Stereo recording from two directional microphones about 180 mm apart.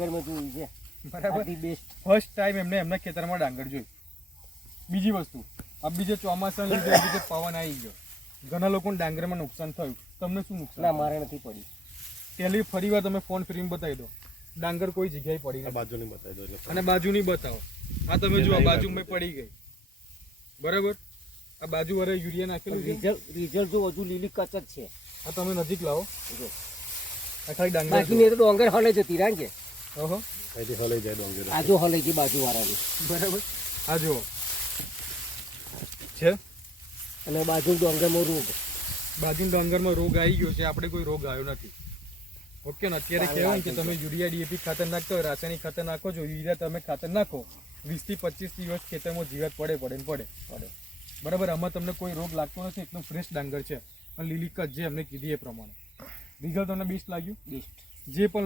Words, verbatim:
ઘરમાં જોયું છે બરાબર બેસ્ટ ફર્સ્ટ ટાઈમ એમને એમના ખેતરમાં ડાંગર જોઈ. બીજી વસ્તુ આ બીજો ચોમાસા લીધે બીજો પવન આવી ગયો, ઘણા લોકોને ડાંગરમાં નુકસાન થયું. તમને શું નુકસાન? ના મારે નથી પડી. પહેલી ફરી વાર તમે ફોન ફ્રીમાં બતાવી દો, ડાંગર કોઈ જગ્યાએ પડી નહીં. બાજુની બતાવી દો અને બાજુની બતાવો. આ તમે જો આ બાજુમાં પડી ગઈ બરાબર. આ બાજુ વાળા યુરિયા નાખેલું છે, રિઝલ્ટ જો હજુ લીલી કચ જ છે. આ તમે નજીક લાવો. આ ખાલી ડાંગર બાકી તો ડોંગર હલે જતી રાન કે ઓહો અહીંથી હલે જાય ડોંગર. આ જો હલે છે બાજુ વાળાની બરાબર. આ જો છે અને બાજુ ડોંગરમાં રોગ, બાજુ ડોંગરમાં રોગ આવી ગયો છે. આપણે કોઈ રોગ આવ્યો નથી. ઓકે ને અત્યારે કહેવાય કે તમે યુરિયા ડીએપી ખાતર નાખતો હોય, રાસાયણિક ખાતર નાખો છો, યુરિયા તમે ખાતર નાખો, વીસ થી પચીસ દિવસ ખેતરમાં જીવાત પડે પડે ને પડે પડે બરાબર. આમાં તમને કોઈ રોગ લાગતો નથી, એકદમ ફ્રેશ ડાંગર છે અને લીલી કચ જે અમને કીધી એ પ્રમાણે. રિઝલ્ટ તમને બેસ્ટ લાગ્યું? બેસ્ટ. જે પણ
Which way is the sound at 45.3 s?
15° right (ahead or behind).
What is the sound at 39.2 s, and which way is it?
Speech, 50° right (ahead or behind).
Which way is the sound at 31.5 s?
15° left (ahead or behind).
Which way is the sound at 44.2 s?
10° right (ahead or behind).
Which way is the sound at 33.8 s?
5° right (ahead or behind).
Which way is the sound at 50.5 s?
5° left (ahead or behind).